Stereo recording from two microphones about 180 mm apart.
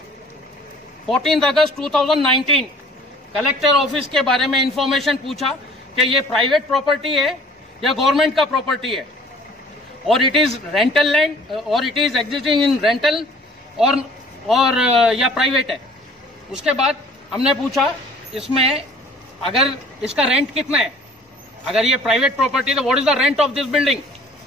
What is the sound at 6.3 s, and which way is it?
A man's voice, centre (ahead or behind).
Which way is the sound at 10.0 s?
Centre (ahead or behind).